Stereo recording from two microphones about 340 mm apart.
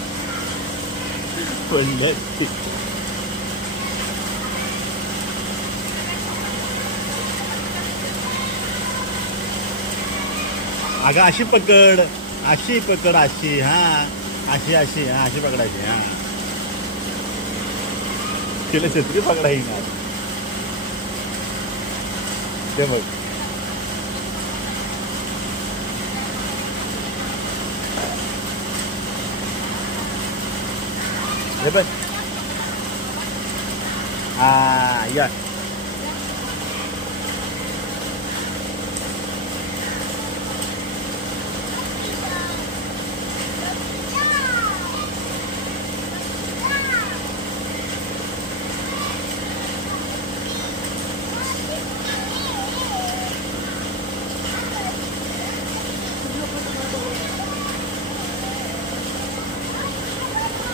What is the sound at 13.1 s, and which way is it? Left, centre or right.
Speech, left.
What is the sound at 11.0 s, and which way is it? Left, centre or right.
Speech, left.